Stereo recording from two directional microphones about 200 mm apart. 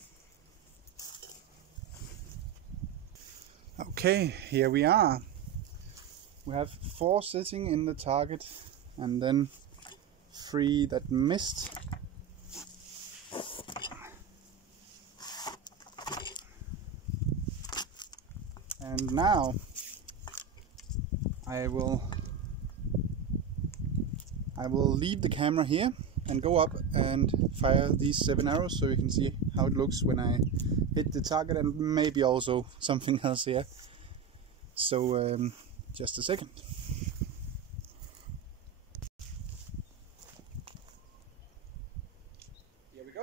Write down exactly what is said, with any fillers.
Okay, here we are. We have four sitting in the target and then three that missed. And now I will I will leave the camera here and go up and fire these seven arrows so you can see how it looks when I hit the target, and maybe also something else here. So um, just a second.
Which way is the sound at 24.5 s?
20° right (ahead or behind).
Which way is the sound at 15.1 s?
20° left (ahead or behind).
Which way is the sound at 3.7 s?
45° right (ahead or behind).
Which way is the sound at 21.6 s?
15° right (ahead or behind).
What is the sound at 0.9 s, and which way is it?
Biting, 20° left (ahead or behind).